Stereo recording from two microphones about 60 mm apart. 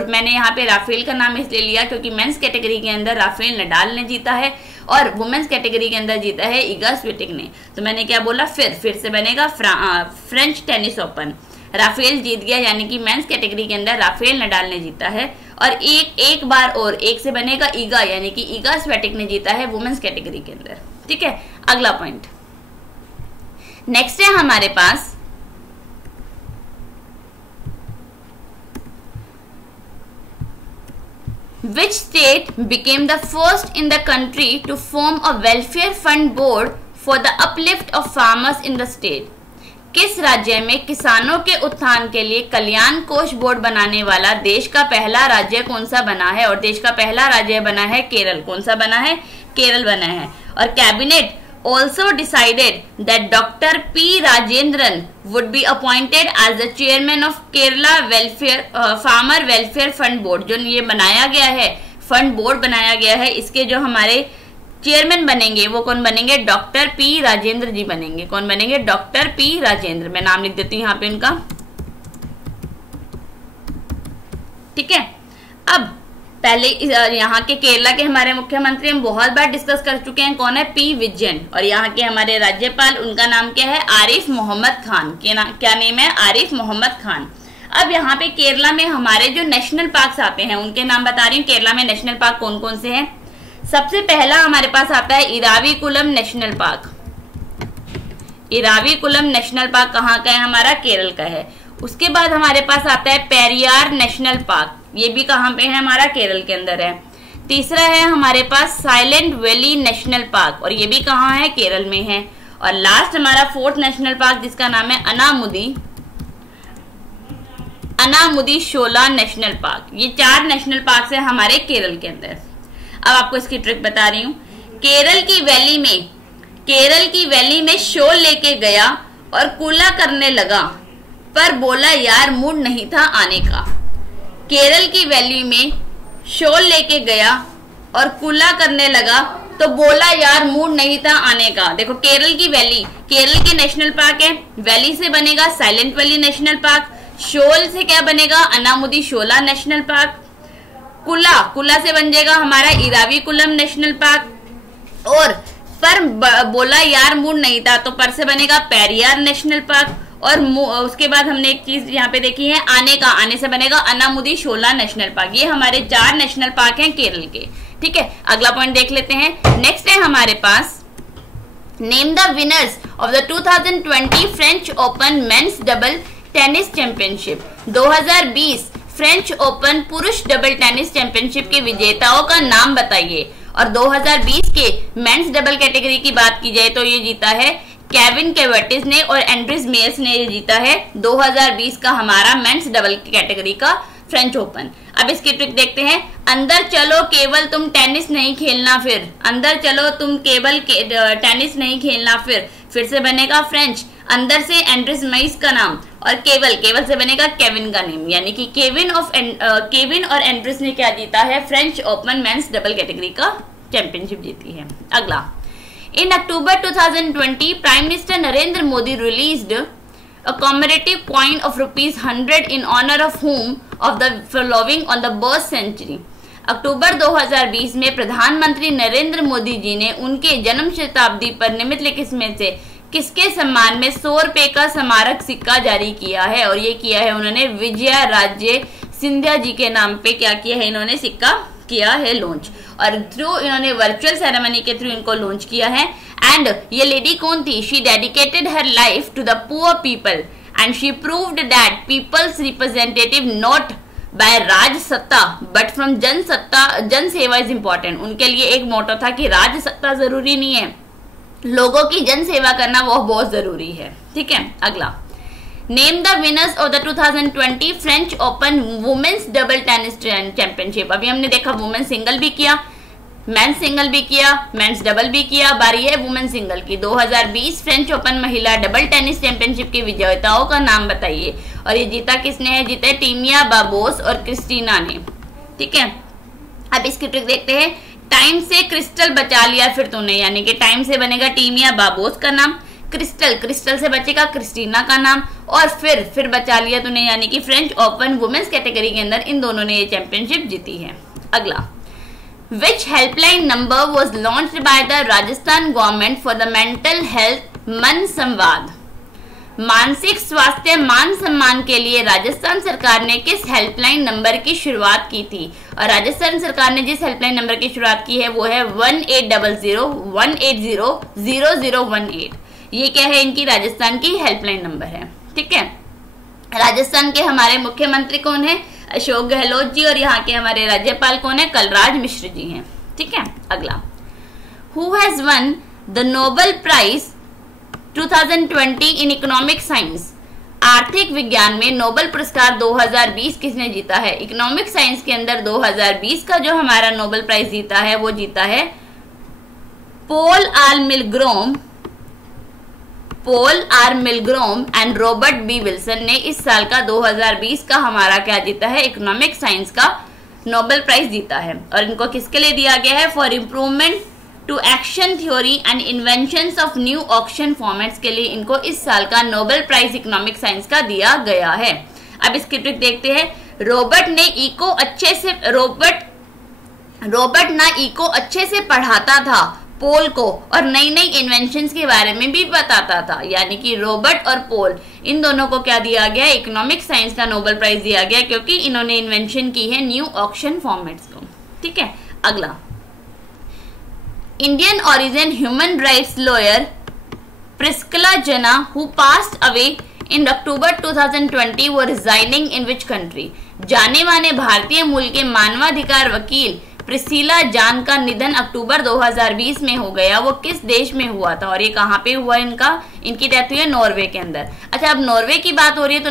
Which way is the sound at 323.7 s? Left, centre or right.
Centre.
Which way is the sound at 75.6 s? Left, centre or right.
Centre.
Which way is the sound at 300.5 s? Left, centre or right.
Centre.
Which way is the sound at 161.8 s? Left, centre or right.
Centre.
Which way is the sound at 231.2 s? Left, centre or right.
Centre.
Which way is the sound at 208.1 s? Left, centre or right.
Centre.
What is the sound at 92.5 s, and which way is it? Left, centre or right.
A woman's voice, centre.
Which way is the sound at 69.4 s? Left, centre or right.
Centre.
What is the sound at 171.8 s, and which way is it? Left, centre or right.
A woman's voice, centre.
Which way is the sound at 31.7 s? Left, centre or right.
Centre.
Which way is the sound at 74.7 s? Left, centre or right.
Centre.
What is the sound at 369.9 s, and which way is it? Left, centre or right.
A woman's voice, centre.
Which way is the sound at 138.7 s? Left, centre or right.
Centre.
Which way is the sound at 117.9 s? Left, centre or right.
Centre.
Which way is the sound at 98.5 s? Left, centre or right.
Centre.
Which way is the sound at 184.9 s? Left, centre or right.
Centre.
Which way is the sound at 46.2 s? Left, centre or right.
Centre.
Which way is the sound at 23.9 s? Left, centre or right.
Centre.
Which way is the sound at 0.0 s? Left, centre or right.
Centre.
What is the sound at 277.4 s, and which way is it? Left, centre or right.
A woman's voice, centre.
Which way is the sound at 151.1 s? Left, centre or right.
Centre.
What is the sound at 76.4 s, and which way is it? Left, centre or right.
A woman's voice, centre.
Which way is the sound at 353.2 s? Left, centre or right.
Centre.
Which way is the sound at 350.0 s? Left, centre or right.
Centre.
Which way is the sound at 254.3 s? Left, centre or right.
Centre.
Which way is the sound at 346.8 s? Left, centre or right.
Centre.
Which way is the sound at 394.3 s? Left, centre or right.
Centre.